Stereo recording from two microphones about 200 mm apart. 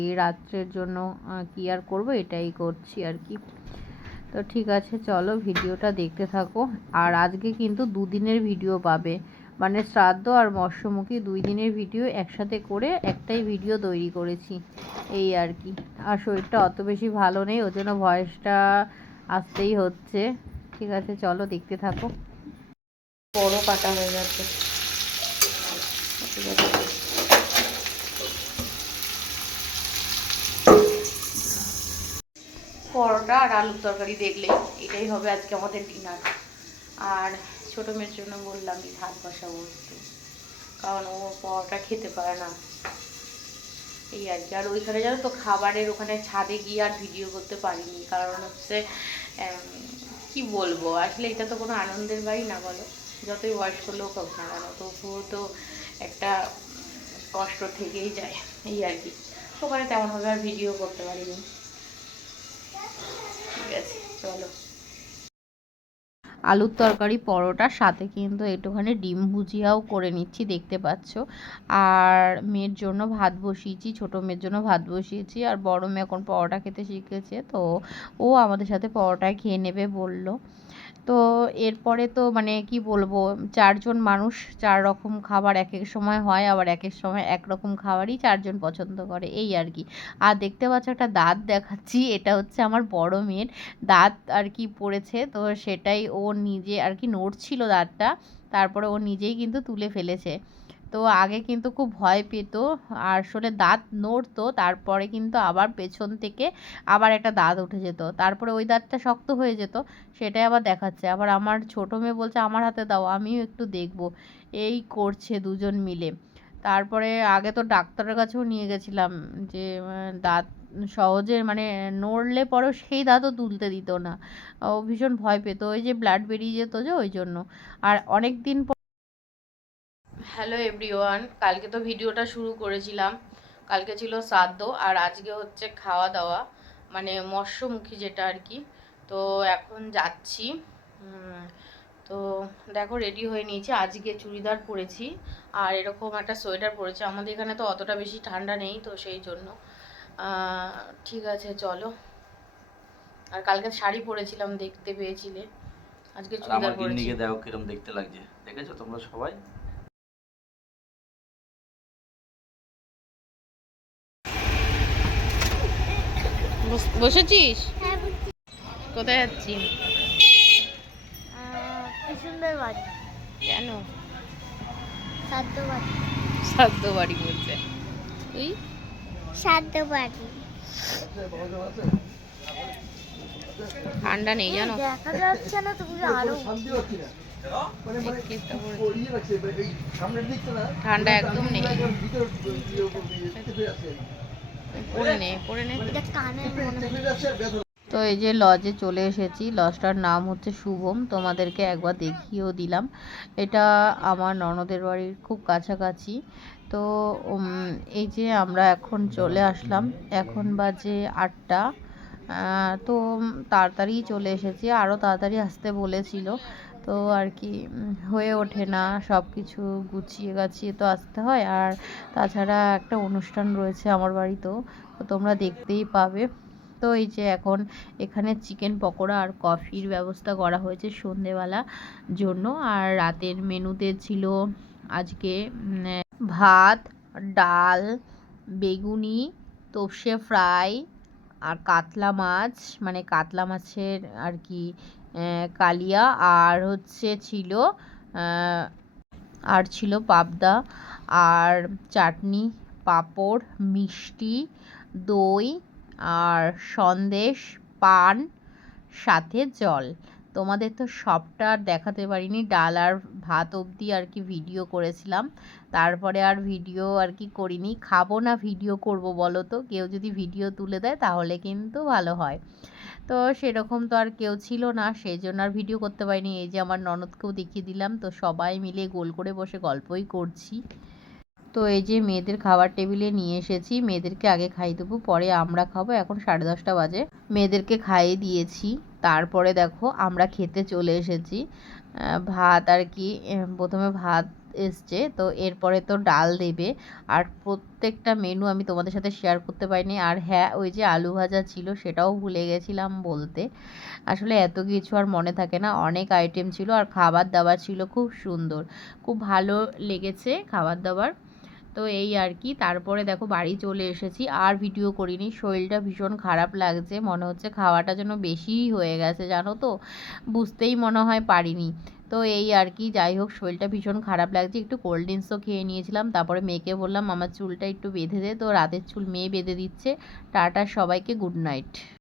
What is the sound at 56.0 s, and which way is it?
Speech, 5° right (ahead or behind).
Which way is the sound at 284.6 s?
5° left (ahead or behind).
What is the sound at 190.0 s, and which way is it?
Speech, 5° left (ahead or behind).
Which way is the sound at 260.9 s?
Centre (ahead or behind).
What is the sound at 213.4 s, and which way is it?
A woman's voice, 5° right (ahead or behind).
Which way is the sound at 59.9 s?
5° right (ahead or behind).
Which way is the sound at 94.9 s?
Centre (ahead or behind).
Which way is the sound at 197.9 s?
Centre (ahead or behind).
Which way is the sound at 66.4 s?
5° left (ahead or behind).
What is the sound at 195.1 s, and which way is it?
Speech, centre (ahead or behind).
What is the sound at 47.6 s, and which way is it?
Speech, 5° right (ahead or behind).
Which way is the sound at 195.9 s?
20° right (ahead or behind).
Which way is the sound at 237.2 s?
Centre (ahead or behind).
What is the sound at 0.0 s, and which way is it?
A woman's voice, 10° left (ahead or behind).